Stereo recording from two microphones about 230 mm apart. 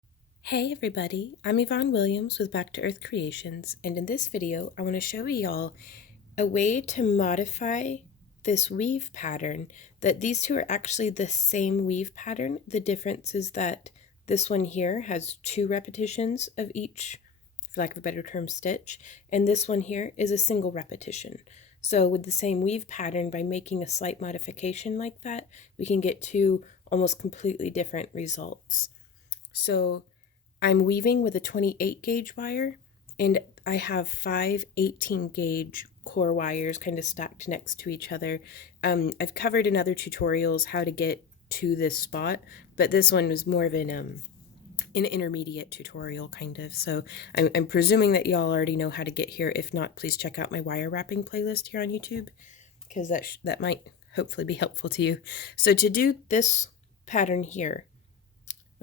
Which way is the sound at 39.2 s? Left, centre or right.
Left.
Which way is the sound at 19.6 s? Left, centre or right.
Left.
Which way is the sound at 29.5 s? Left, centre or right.
Left.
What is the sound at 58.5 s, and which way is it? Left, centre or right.
Scissors, left.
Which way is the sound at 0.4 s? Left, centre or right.
Left.